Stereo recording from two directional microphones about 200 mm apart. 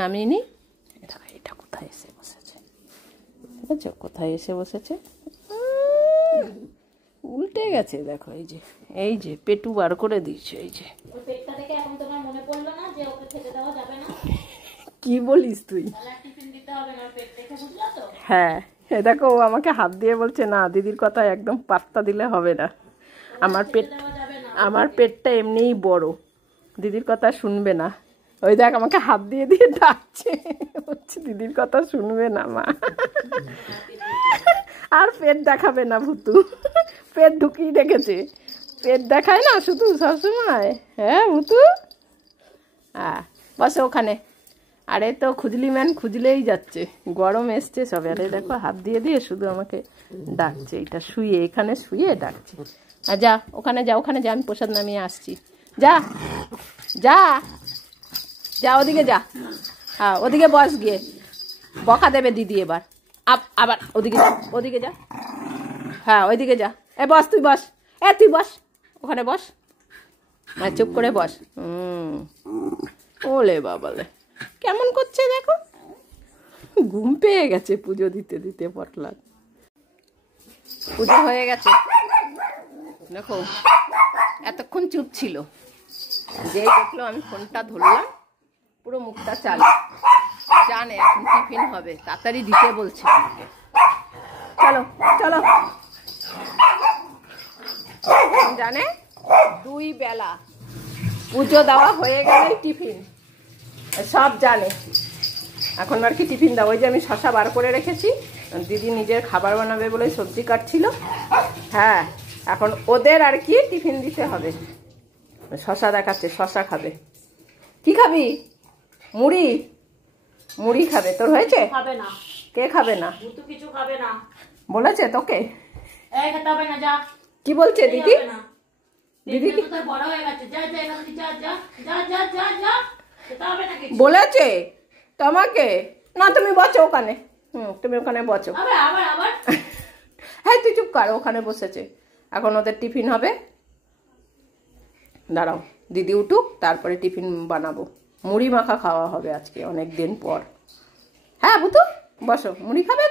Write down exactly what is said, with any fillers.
নামিয়ে নিই। এটা কোথায় এসে বসেছে, ঠিক আছে, কোথায় এসে বসেছে, উল্টে গেছে দেখো। এই যে এই যে পেটু বার করে দিয়েছে। এই যে কি বলিস তুই? হ্যাঁ দেখো আমাকে হাত দিয়ে বলছে না, দিদির কথা একদম পাত্তা দিলে হবে না, আমার পেট আমার পেটটা এমনিই বড়, দিদির কথা শুনবে না। ওই দেখ আমাকে হাত দিয়ে দিয়ে ডাকছে, বলছে দিদির কথা শুনবে না মা, আর পেট দেখাবে না ভুতু, পেট ঢুকিয়ে রেখেছে, পেট দেখায় না শুধু সবসময়। হ্যাঁ ভুতু, হ্যাঁ বসে ওখানে। আরে তো খুজলি ম্যান খুঁজলেই যাচ্ছে, গরম এসছে সবে। আরে দেখো হাত দিয়ে দিয়ে শুধু আমাকে ডাকছে, এটা শুয়ে এখানে শুয়ে ডাকছে। আর যা ওখানে যা, ওখানে যা, আমি প্রসাদ নামিয়ে আসছি। যা যা যা ওদিকে যা, হ্যাঁ ওদিকে বস গিয়ে, বকা দেবে দিদি এবার। আবার ওদিকে যা, ওদিকে যা, হ্যাঁ ওইদিকে যা। এ বস তুই বস, এ তুই বস ওখানে বস, হ্যাঁ চুপ করে বস। হুম ওলে বাবালে কেমন করছে দেখো, ঘুম পেয়ে গেছে পুজো দিতে দিতে। পটলার পুজো হয়ে গেছে দেখো, এতক্ষণ চুপ ছিল, যেই দেখলো আমি ফোনটা ধরলাম পুরো মুখটা চালু, জানে এখন টিফিন হবে, তাড়াতাড়ি দিতে বলছে আমাকে। চলো চলো, জানে দুই বেলা পুজো দেওয়া হয়ে গেলে টিফিন সব জানে। এখন আর কি টিফিন দাও, ওই যে আমি শশা বার করে রেখেছি, দিদি নিজের খাবার বানাবে বলে সবজি কাটছিল। হ্যাঁ এখন ওদের আর কি টিফিন দিতে হবে। শশা দেখাচ্ছে, শশা খাবে। কি খাবি? মুড়ি, মুড়ি খাবে। তোর হয়েছে? খাবে না। কে খাবে না? ভুতু কিছু খাবে না বলেছে তোকে। এই খেতে হবে না, যা। কি বলছে দিদি? দিদি কি তোর বড় হয়ে গেছে, যা যা এখান থেকে, যা যা যা যা যা যা, খেতে হবে না কিছু বলেছে তোমাকে? না তুমি বসো ওখানে, হুম তুমি ওখানে বসো। আবার আবার আবার হ্যাঁ তুই চুপ কর, ওখানে বসেছে। এখন ওদের টিফিন হবে, দাঁড়াও দিদি উঠুক তারপরে টিফিন বানাবো। মুড়ি মাখা খাওয়া হবে আজকে অনেক দিন পর। হ্যাঁ বুতু বসো, মুড়ি খাবে?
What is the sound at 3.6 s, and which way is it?
Speech, 15° left (ahead or behind).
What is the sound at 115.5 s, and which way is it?
Speech, 10° left (ahead or behind).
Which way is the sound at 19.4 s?
5° left (ahead or behind).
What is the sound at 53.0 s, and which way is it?
Speech, centre (ahead or behind).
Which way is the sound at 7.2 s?
10° left (ahead or behind).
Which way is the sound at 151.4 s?
10° left (ahead or behind).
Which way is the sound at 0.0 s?
5° left (ahead or behind).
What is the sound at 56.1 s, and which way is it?
Speech, 20° right (ahead or behind).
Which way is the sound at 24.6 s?
20° right (ahead or behind).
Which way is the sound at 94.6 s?
10° left (ahead or behind).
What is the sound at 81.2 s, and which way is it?
Speech, 5° left (ahead or behind).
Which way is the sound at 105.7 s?
10° left (ahead or behind).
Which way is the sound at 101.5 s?
25° left (ahead or behind).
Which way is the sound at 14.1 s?
5° right (ahead or behind).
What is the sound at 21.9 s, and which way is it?
Speech, 5° left (ahead or behind).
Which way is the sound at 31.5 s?
5° right (ahead or behind).